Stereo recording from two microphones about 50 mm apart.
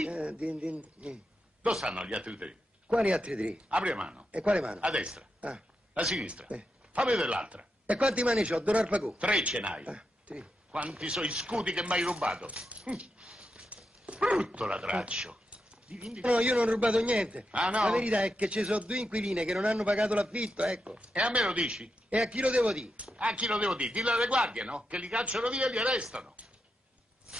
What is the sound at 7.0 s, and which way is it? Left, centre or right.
Speech, centre.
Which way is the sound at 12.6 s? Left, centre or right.
Right.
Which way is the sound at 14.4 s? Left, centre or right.
Centre.